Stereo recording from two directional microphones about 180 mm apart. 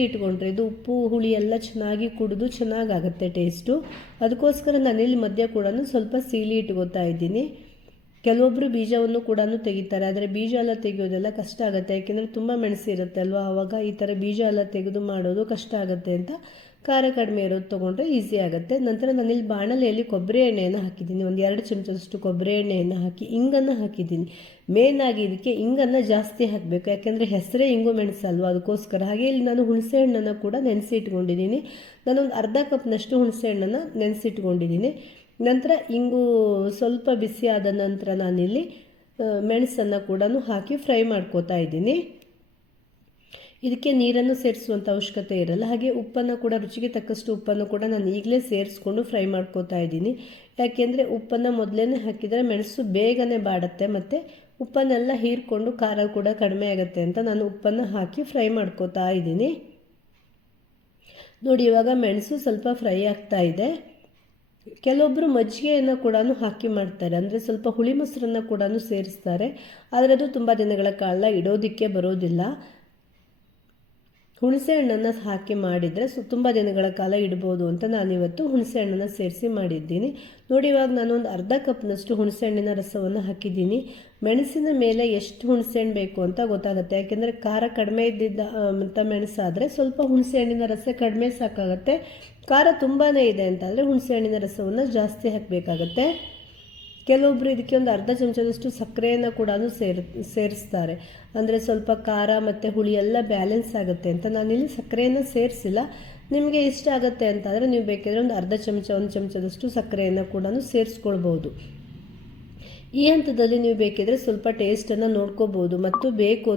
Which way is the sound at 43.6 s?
35° left (ahead or behind).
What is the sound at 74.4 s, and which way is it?
A woman's voice, 30° left (ahead or behind).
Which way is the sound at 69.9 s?
30° left (ahead or behind).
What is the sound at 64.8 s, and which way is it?
A woman's voice, 30° left (ahead or behind).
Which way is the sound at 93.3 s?
30° left (ahead or behind).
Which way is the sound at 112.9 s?
30° left (ahead or behind).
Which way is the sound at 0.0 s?
30° left (ahead or behind).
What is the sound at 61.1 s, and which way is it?
A woman's voice, 30° left (ahead or behind).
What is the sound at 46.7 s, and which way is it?
A woman's voice, 35° left (ahead or behind).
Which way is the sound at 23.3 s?
30° left (ahead or behind).